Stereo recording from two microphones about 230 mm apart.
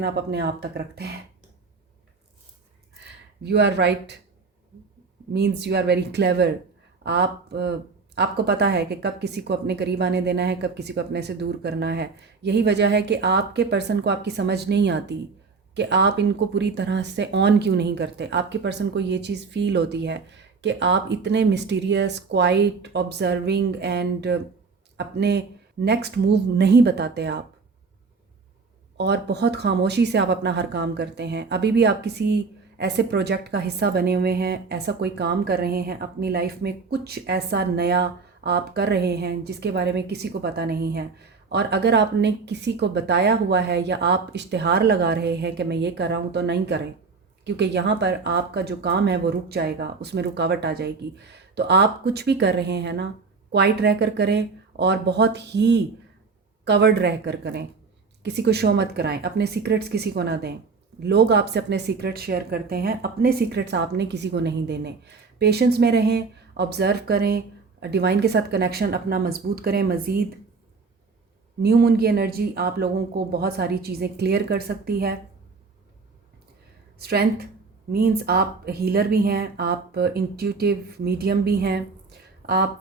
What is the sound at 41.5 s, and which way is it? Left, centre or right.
Speech, right.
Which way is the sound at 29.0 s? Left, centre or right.
Right.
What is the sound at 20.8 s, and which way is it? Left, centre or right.
Speech, right.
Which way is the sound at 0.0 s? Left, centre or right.
Right.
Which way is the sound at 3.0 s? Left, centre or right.
Right.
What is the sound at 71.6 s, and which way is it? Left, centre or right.
Speech, right.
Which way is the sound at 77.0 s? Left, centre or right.
Right.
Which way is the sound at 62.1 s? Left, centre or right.
Right.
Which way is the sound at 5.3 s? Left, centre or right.
Right.